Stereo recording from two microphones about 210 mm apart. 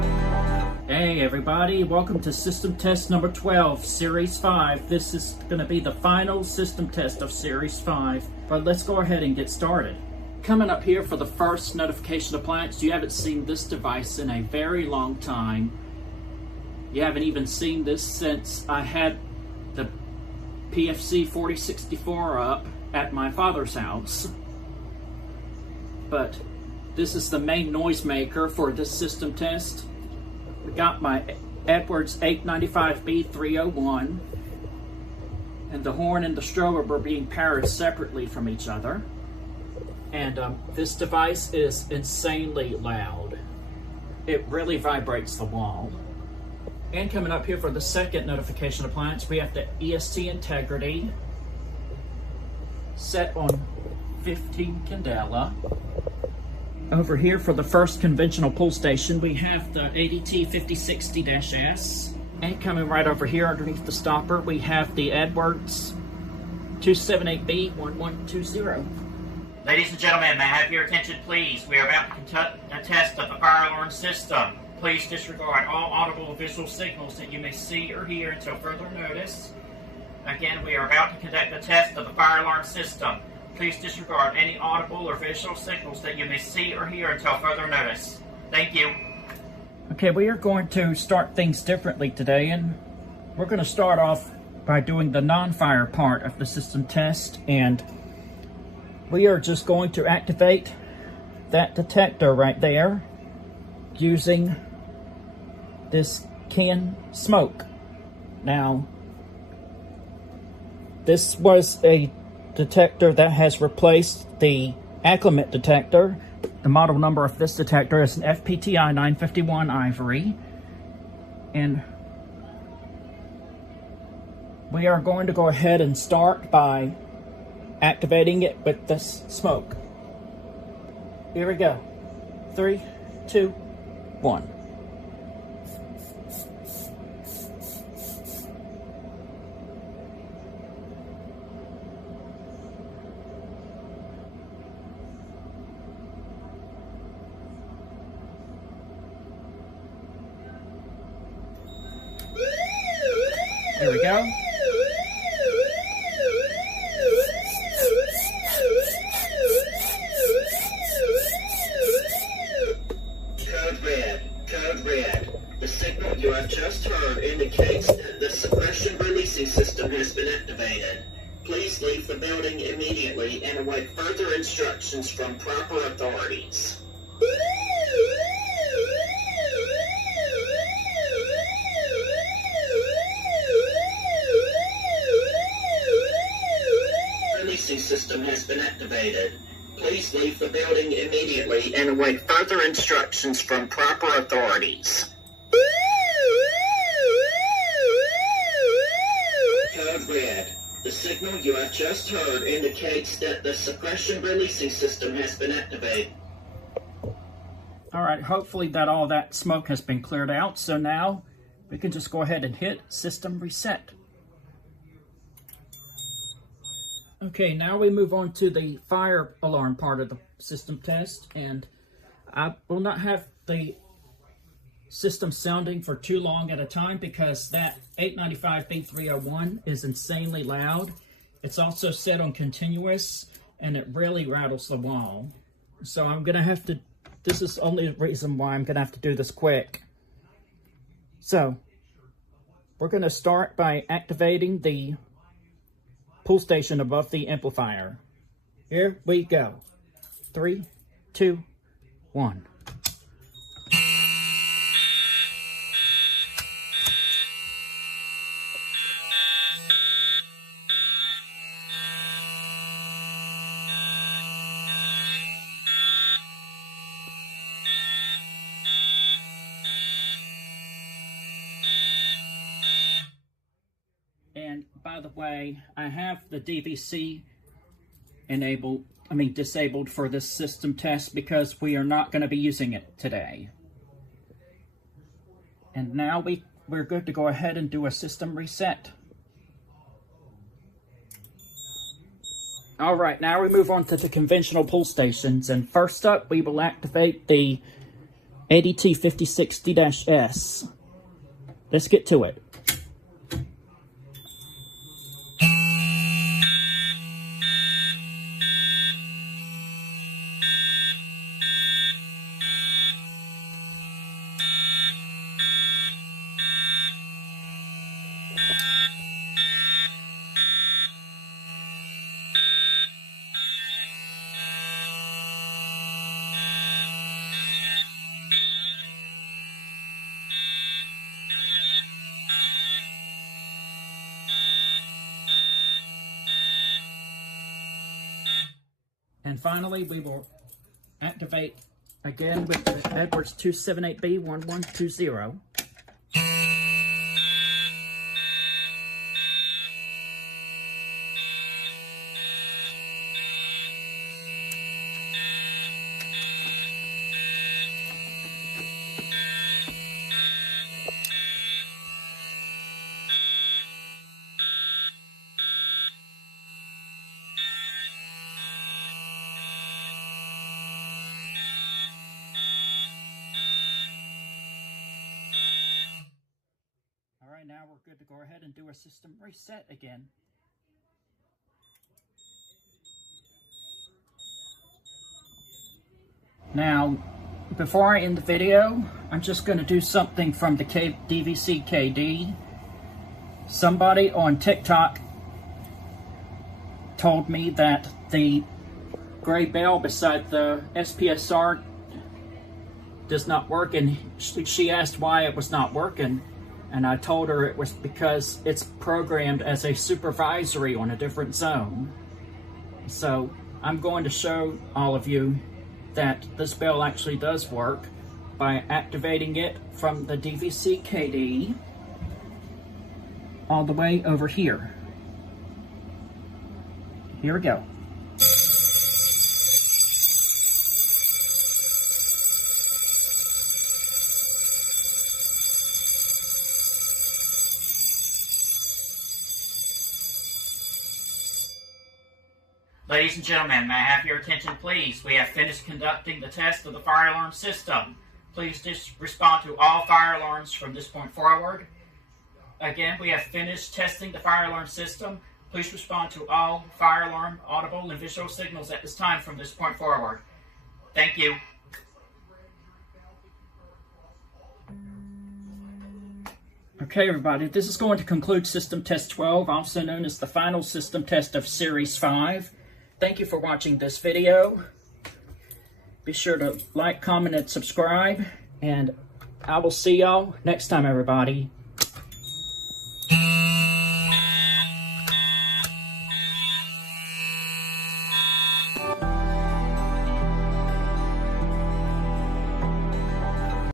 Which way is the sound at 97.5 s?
35° left (ahead or behind).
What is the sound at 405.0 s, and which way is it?
Speech, centre (ahead or behind).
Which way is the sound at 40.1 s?
Centre (ahead or behind).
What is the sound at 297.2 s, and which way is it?
Speech, 30° left (ahead or behind).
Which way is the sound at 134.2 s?
30° left (ahead or behind).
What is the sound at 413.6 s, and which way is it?
Speech, centre (ahead or behind).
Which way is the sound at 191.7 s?
Centre (ahead or behind).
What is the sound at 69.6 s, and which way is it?
Speech, centre (ahead or behind).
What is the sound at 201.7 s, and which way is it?
Speech, centre (ahead or behind).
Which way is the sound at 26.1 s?
Centre (ahead or behind).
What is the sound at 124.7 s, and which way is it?
Speech, 10° left (ahead or behind).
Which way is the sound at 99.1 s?
15° left (ahead or behind).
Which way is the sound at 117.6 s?
15° left (ahead or behind).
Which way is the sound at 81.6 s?
Centre (ahead or behind).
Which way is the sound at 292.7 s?
10° left (ahead or behind).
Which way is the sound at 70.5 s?
Centre (ahead or behind).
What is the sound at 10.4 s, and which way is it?
Speech, centre (ahead or behind).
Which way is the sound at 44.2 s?
Centre (ahead or behind).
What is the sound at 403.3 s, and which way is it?
Speech, centre (ahead or behind).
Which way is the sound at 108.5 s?
35° left (ahead or behind).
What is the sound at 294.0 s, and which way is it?
Speech, 30° left (ahead or behind).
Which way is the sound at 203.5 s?
Centre (ahead or behind).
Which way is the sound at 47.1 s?
Centre (ahead or behind).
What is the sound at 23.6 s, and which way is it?
Speech, centre (ahead or behind).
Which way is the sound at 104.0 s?
15° left (ahead or behind).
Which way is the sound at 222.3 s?
10° right (ahead or behind).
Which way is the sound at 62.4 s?
Centre (ahead or behind).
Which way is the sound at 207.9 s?
10° left (ahead or behind).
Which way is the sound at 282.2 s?
50° left (ahead or behind).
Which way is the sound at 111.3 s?
25° left (ahead or behind).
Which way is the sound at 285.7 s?
10° left (ahead or behind).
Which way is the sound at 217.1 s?
30° right (ahead or behind).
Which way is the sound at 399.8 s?
Centre (ahead or behind).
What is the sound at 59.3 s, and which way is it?
Speech, 45° right (ahead or behind).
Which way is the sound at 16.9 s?
Centre (ahead or behind).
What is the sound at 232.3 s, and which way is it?
Speech, 30° right (ahead or behind).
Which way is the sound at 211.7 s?
15° left (ahead or behind).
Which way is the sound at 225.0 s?
20° right (ahead or behind).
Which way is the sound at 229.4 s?
15° right (ahead or behind).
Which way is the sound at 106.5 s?
15° left (ahead or behind).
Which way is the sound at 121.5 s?
5° left (ahead or behind).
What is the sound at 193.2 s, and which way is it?
Speech, 15° left (ahead or behind).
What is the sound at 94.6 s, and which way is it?
Speech, 5° left (ahead or behind).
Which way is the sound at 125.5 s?
30° left (ahead or behind).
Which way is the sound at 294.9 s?
20° left (ahead or behind).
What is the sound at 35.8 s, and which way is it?
Speech, centre (ahead or behind).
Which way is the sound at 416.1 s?
Centre (ahead or behind).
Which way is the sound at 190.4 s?
30° right (ahead or behind).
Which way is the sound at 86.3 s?
Centre (ahead or behind).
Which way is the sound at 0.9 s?
10° right (ahead or behind).